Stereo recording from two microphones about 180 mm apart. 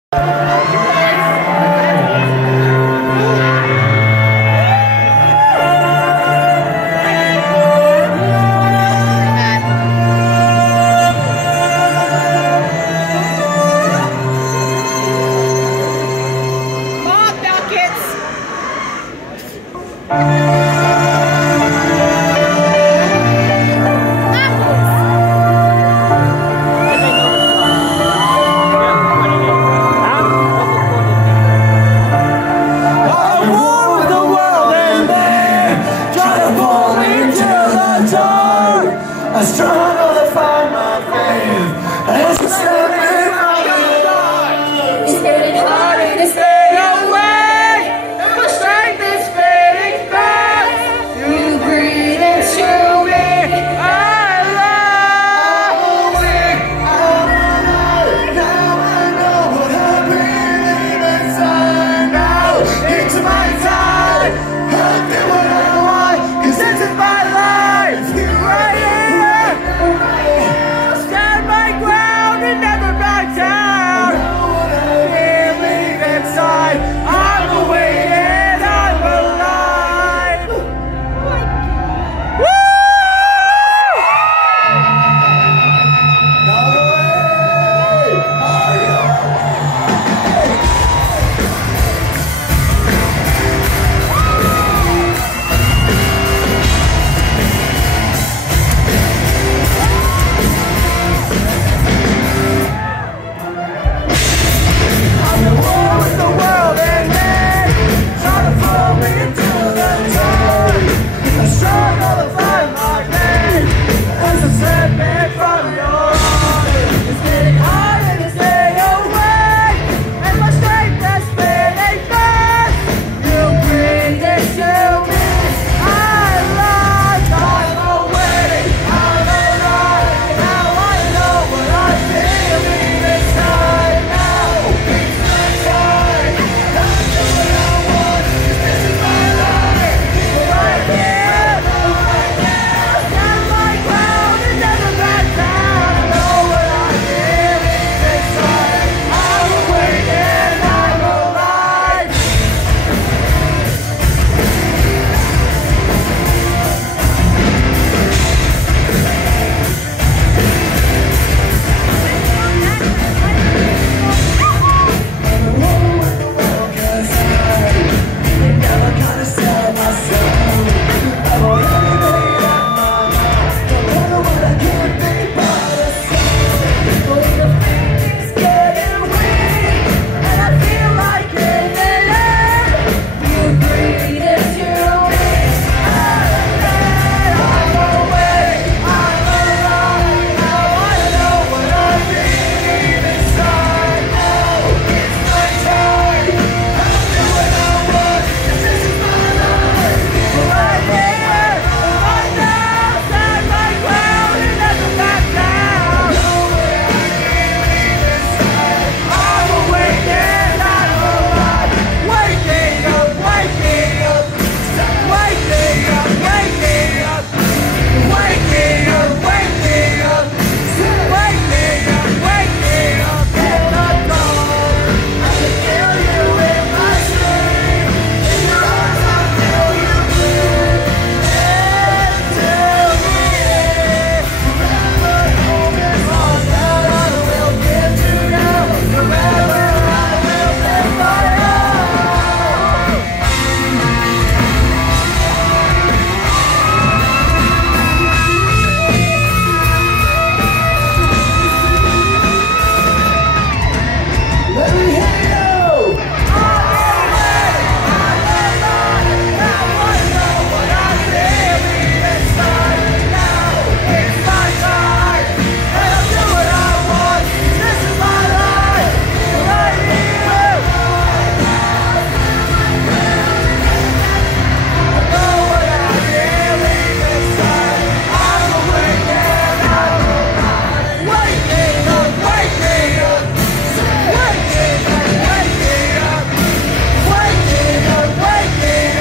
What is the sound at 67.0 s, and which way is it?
Music, 20° right (ahead or behind).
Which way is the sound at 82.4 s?
20° right (ahead or behind).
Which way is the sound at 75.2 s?
20° right (ahead or behind).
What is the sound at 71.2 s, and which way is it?
Music, 25° right (ahead or behind).